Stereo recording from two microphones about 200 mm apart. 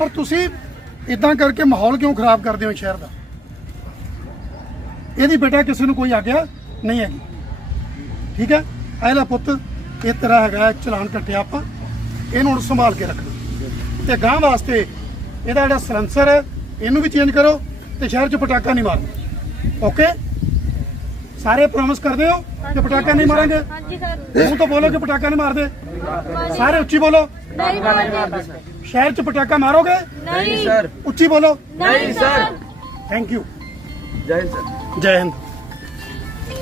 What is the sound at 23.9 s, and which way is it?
Speech, 10° left (ahead or behind).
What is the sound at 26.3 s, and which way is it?
Speech, 15° left (ahead or behind).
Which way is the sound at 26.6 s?
10° right (ahead or behind).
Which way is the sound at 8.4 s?
10° right (ahead or behind).